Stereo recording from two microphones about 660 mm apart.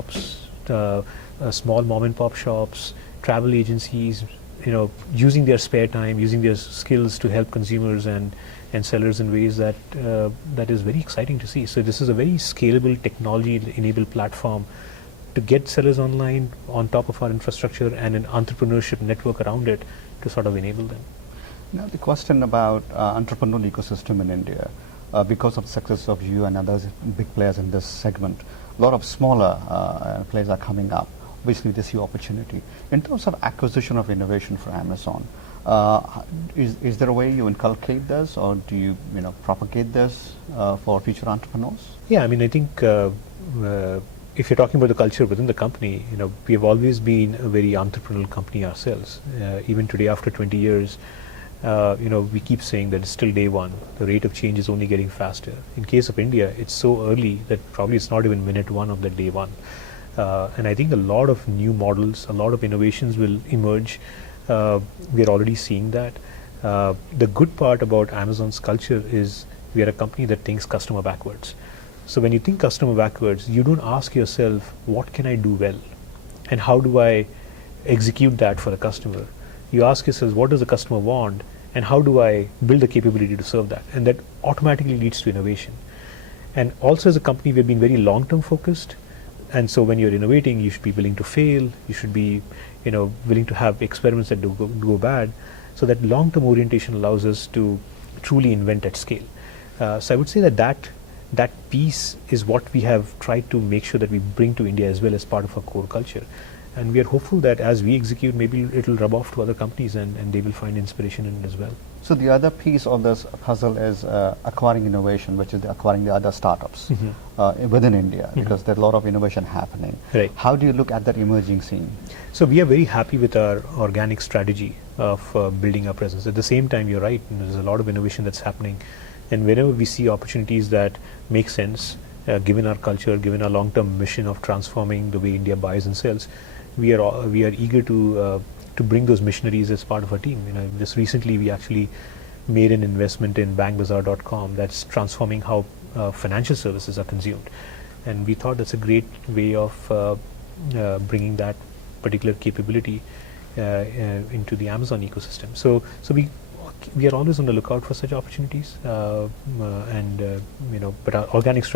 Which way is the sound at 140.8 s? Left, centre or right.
Left.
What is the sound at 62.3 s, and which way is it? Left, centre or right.
Speech, left.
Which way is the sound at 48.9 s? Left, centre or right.
Left.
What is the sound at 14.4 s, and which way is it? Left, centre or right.
Speech, left.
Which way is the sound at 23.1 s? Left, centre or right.
Right.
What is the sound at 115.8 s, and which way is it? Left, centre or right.
Speech, right.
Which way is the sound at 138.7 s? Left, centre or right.
Left.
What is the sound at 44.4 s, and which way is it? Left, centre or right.
Speech, left.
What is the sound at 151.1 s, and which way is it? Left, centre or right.
Speech, left.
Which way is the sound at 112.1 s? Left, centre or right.
Right.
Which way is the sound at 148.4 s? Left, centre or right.
Left.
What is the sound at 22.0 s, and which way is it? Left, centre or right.
Speech, right.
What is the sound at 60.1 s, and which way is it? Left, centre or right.
Speech, left.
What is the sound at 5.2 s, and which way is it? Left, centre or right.
Speech, left.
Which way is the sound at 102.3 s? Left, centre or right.
Left.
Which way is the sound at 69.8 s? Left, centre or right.
Left.